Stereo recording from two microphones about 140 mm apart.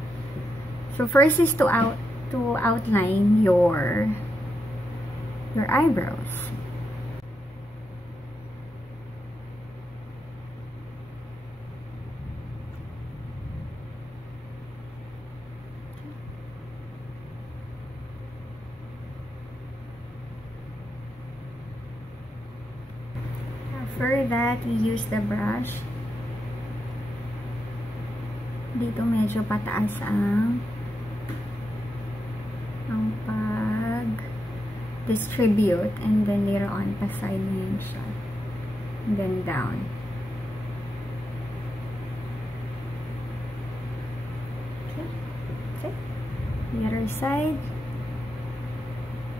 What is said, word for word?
So first is to out to outline your your eyebrows. For that, we use the brush. Dito medyo pataas ang ang pag-distribute, and then later on, pa-side na yun siya. And then down. Okay. Okay. The other side.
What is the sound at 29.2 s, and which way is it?
Speech, 15° left (ahead or behind).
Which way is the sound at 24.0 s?
15° left (ahead or behind).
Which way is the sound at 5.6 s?
15° left (ahead or behind).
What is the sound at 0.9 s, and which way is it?
Speech, 15° left (ahead or behind).